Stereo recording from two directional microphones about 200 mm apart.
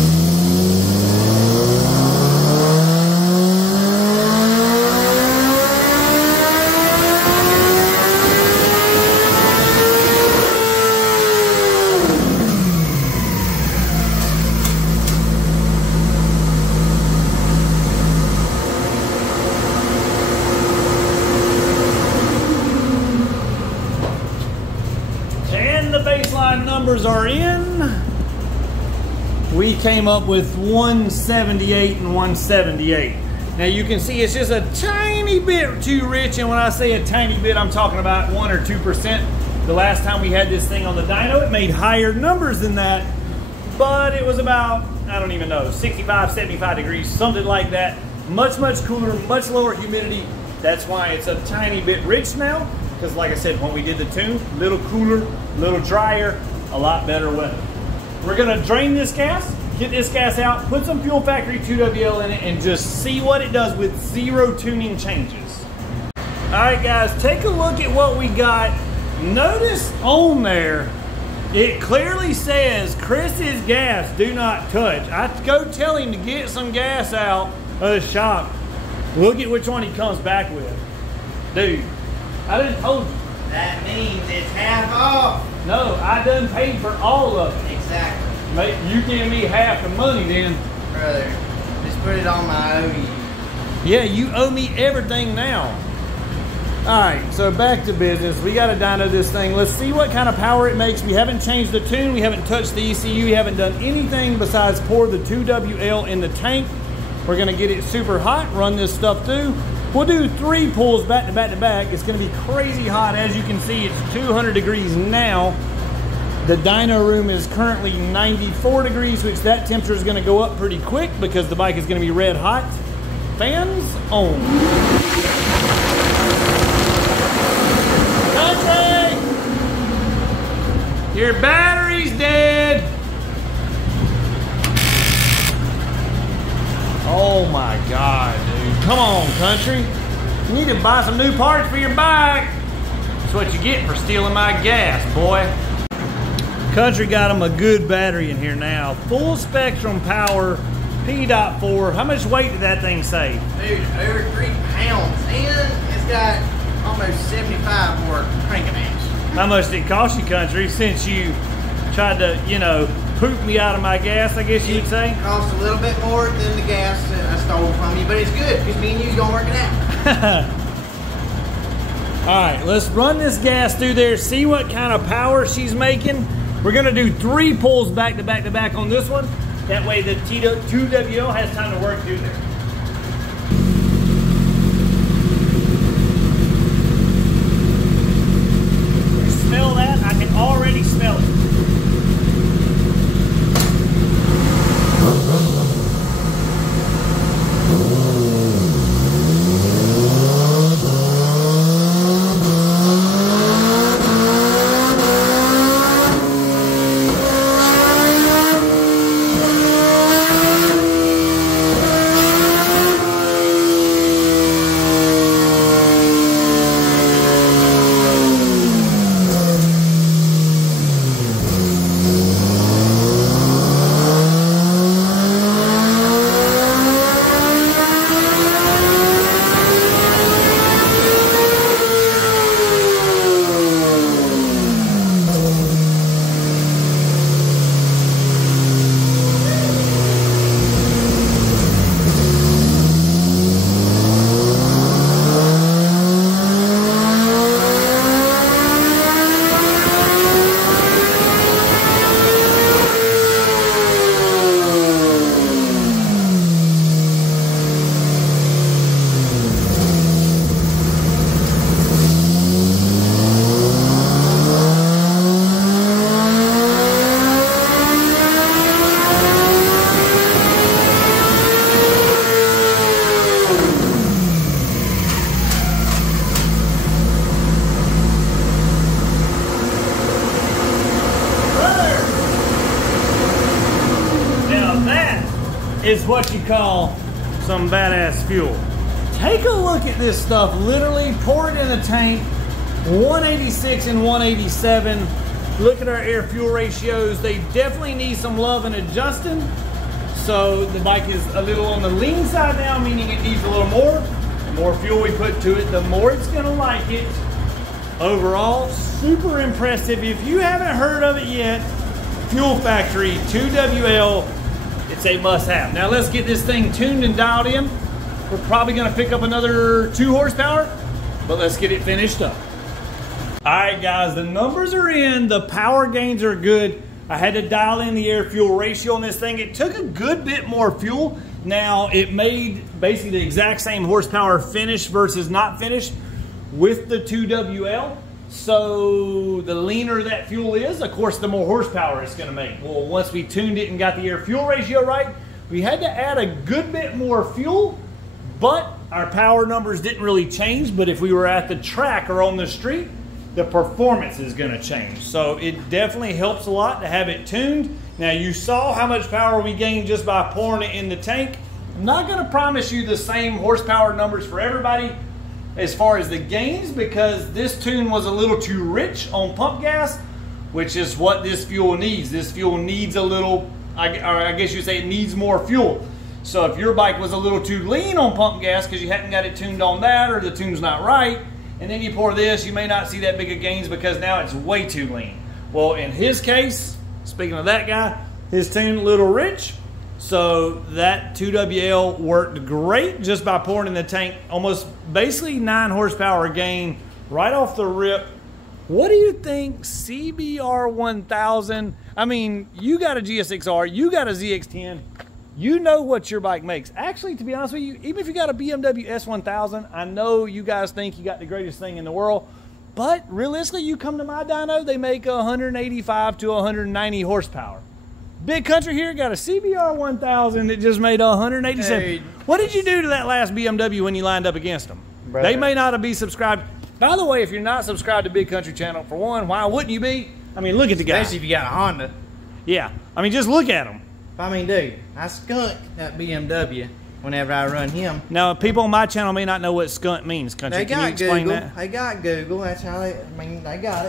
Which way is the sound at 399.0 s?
Centre (ahead or behind).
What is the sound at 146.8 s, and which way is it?
A man's voice, 5° left (ahead or behind).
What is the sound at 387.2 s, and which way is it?
A man's voice, centre (ahead or behind).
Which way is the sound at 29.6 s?
15° left (ahead or behind).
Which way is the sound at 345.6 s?
5° right (ahead or behind).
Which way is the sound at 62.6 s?
Centre (ahead or behind).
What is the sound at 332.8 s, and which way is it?
A man's voice, 5° right (ahead or behind).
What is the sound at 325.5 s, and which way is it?
A man's voice, 10° left (ahead or behind).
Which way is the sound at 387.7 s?
15° right (ahead or behind).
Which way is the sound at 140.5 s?
15° left (ahead or behind).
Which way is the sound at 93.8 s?
5° right (ahead or behind).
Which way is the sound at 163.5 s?
5° left (ahead or behind).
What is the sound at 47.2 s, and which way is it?
Speech, 10° right (ahead or behind).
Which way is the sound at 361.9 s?
15° right (ahead or behind).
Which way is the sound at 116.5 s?
25° left (ahead or behind).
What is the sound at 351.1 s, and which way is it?
A man's voice, 10° left (ahead or behind).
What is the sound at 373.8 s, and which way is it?
A man's voice, centre (ahead or behind).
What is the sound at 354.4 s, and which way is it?
Speech, 65° left (ahead or behind).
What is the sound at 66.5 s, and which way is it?
Speech, 10° left (ahead or behind).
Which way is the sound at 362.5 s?
Centre (ahead or behind).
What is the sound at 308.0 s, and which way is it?
Speech, centre (ahead or behind).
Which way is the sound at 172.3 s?
30° left (ahead or behind).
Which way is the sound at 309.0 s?
25° right (ahead or behind).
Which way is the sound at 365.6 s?
Centre (ahead or behind).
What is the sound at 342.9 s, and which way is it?
A man's voice, centre (ahead or behind).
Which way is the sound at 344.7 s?
15° left (ahead or behind).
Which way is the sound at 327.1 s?
10° left (ahead or behind).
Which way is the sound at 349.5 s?
15° right (ahead or behind).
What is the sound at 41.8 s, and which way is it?
Speech, 5° left (ahead or behind).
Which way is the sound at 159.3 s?
5° left (ahead or behind).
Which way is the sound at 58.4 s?
5° right (ahead or behind).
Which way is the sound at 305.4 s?
Centre (ahead or behind).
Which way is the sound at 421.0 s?
15° right (ahead or behind).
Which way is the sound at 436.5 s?
5° left (ahead or behind).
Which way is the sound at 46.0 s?
5° right (ahead or behind).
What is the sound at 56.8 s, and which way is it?
Speech, 10° right (ahead or behind).